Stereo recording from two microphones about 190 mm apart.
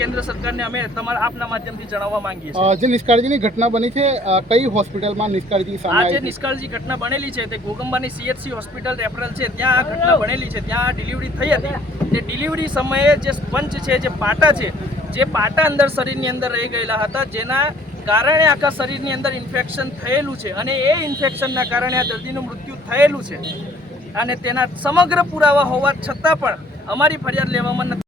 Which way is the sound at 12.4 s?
10° right (ahead or behind).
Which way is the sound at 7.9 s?
10° right (ahead or behind).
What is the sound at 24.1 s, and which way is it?
Speech, 10° right (ahead or behind).